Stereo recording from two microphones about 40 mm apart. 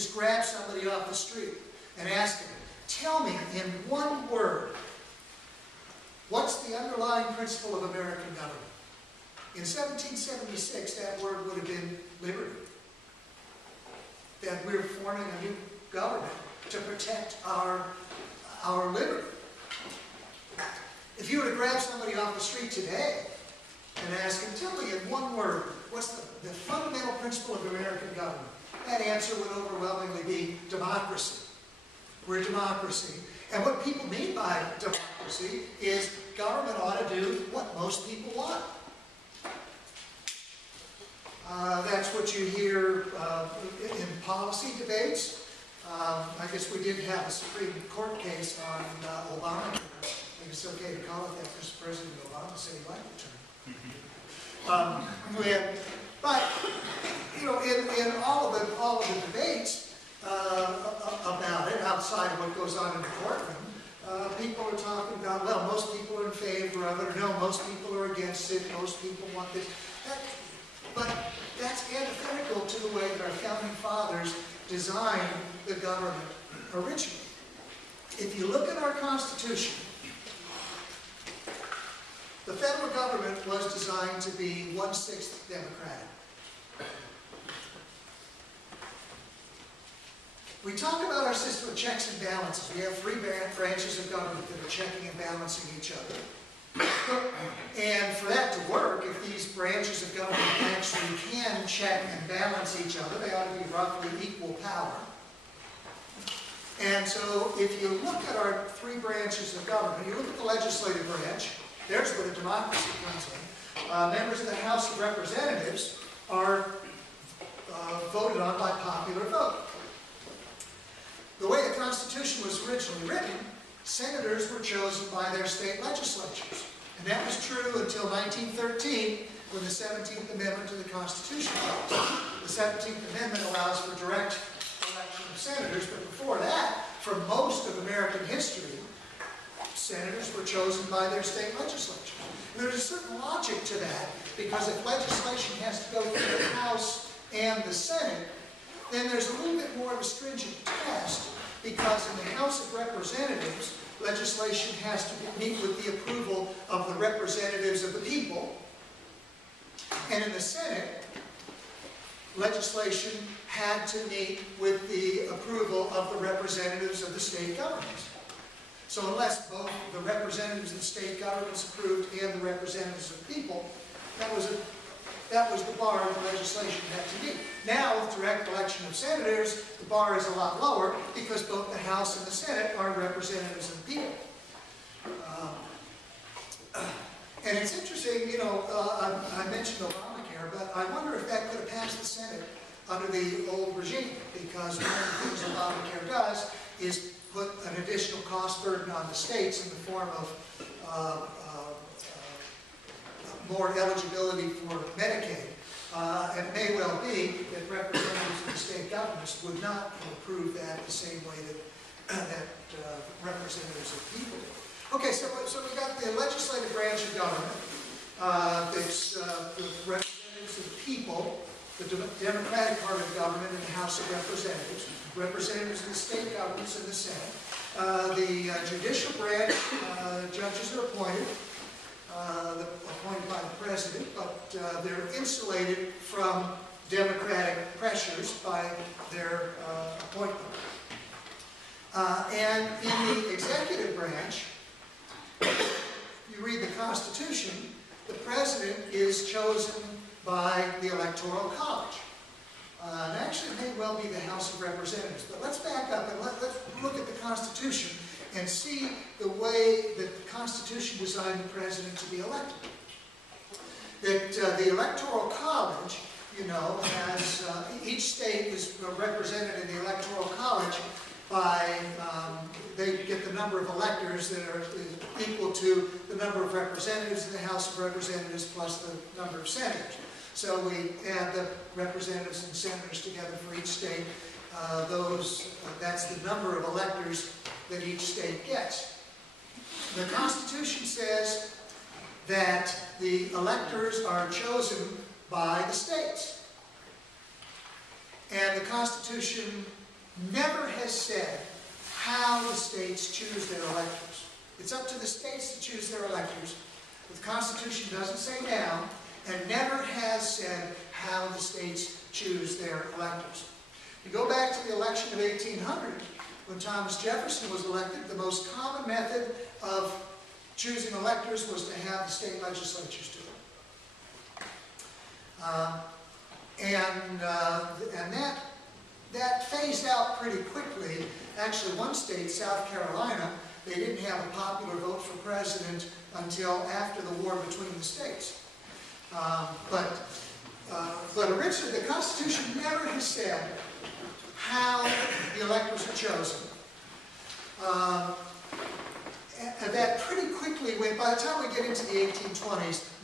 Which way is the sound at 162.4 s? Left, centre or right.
Centre.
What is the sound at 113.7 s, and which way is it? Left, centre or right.
Speech, centre.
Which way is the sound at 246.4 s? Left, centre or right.
Centre.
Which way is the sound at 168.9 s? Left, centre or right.
Centre.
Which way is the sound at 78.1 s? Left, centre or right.
Centre.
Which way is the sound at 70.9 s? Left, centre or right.
Centre.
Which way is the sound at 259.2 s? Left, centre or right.
Centre.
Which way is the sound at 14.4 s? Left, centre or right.
Centre.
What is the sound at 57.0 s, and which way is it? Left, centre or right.
Speech, centre.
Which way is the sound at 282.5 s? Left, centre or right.
Centre.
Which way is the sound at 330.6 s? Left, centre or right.
Centre.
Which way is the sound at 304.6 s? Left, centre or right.
Centre.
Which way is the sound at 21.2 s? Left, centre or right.
Centre.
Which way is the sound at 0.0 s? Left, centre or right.
Centre.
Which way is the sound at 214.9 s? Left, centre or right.
Centre.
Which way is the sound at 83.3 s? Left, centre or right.
Centre.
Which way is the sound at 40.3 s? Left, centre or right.
Centre.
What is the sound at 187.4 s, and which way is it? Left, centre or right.
A man's voice, centre.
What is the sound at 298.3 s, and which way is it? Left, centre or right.
A woman's voice, centre.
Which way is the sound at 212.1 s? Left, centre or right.
Centre.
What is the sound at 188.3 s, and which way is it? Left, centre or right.
A man's voice, centre.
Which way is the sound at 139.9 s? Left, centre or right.
Centre.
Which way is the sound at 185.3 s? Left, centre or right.
Centre.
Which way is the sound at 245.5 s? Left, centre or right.
Centre.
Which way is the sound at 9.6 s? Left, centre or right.
Centre.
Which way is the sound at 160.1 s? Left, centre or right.
Centre.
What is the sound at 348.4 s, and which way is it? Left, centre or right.
Sizzle, centre.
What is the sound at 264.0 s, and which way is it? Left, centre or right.
A man's voice, centre.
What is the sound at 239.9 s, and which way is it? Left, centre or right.
Speech, centre.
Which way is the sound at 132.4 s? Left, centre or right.
Centre.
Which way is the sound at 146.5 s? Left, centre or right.
Centre.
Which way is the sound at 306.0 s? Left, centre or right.
Centre.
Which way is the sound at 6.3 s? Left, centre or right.
Centre.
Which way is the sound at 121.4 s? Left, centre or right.
Centre.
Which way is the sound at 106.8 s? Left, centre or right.
Centre.